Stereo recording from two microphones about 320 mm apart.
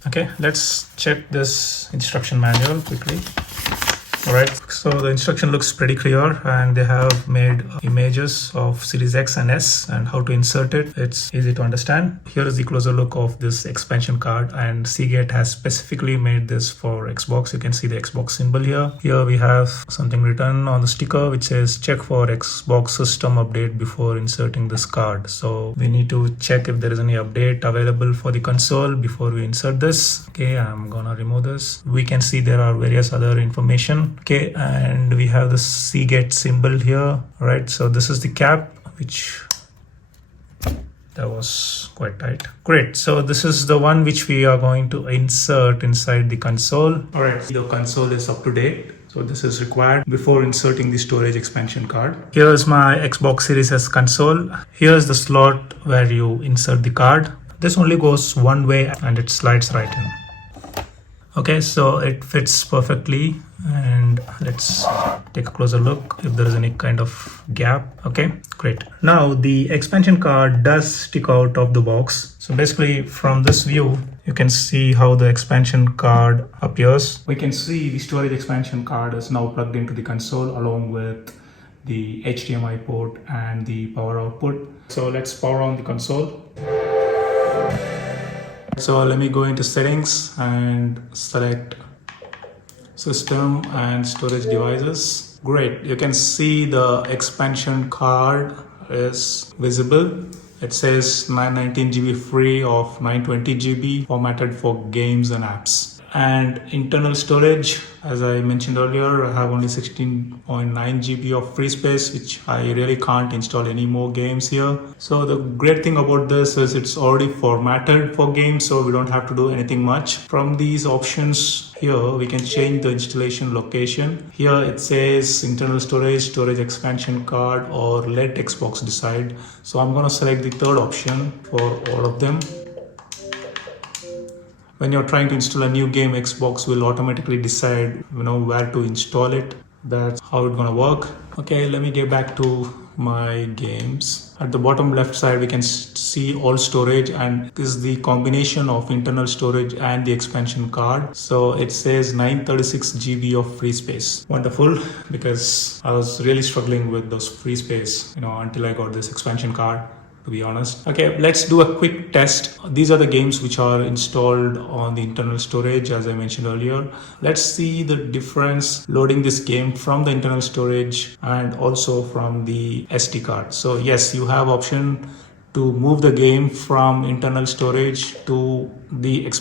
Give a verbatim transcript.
Okay, let's check this instruction manual quickly. All right, so the instruction looks pretty clear, and they have made images of Series X and S and how to insert it. It's easy to understand. Here is the closer look of this expansion card, and Seagate has specifically made this for Xbox. You can see the Xbox symbol here. Here we have something written on the sticker which says check for Xbox system update before inserting this card. So we need to check if there is any update available for the console before we insert this. Okay, I'm gonna remove this. We can see there are various other information. Okay, and we have the Seagate symbol here, right? So this is the cap, which that was quite tight. Great, so this is the one which we are going to insert inside the console. All right, the console is up to date. So this is required before inserting the storage expansion card. Here's my Xbox Series S console. Here's the slot where you insert the card. This only goes one way and it slides right in. Okay, so it fits perfectly, and let's take a closer look if there is any kind of gap. Okay, great. Now the expansion card does stick out of the box. So basically from this view, you can see how the expansion card appears. We can see the storage expansion card is now plugged into the console along with the H D M I port and the power output. So let's power on the console. So let me go into settings and select system and storage devices. Great, you can see the expansion card is visible. It says nine nineteen G B free of nine twenty G B, formatted for games and apps. And internal storage, as I mentioned earlier, I have only sixteen point nine G B of free space, which I really can't install any more games here. So the great thing about this is it's already formatted for games, so we don't have to do anything much. From these options here, we can change the installation location. Here it says internal storage, storage expansion card, or let Xbox decide. So I'm gonna select the third option for all of them. When you're trying to install a new game, Xbox will automatically decide, you know, where to install it. That's how it's gonna work. Okay, let me get back to my games. At the bottom left side, we can see all storage, and this is the combination of internal storage and the expansion card. So it says nine thirty-six G B of free space. Wonderful, because I was really struggling with those free space, you know, until I got this expansion card, to be honest. Okay, let's do a quick test. These are the games which are installed on the internal storage, as I mentioned earlier. Let's see the difference loading this game from the internal storage and also from the S D card. So yes, you have option to move the game from internal storage to the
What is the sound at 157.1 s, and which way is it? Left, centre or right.
Speech, left.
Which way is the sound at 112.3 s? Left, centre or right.
Centre.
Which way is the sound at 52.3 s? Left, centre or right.
Centre.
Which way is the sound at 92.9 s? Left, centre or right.
Centre.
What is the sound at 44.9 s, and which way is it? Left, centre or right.
Speech, centre.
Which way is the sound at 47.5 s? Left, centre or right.
Left.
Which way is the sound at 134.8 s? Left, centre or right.
Centre.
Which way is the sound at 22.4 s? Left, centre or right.
Centre.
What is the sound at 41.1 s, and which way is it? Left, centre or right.
Speech, centre.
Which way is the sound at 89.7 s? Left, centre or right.
Centre.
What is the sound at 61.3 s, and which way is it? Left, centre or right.
Speech, centre.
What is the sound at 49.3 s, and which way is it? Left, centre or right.
Speech, left.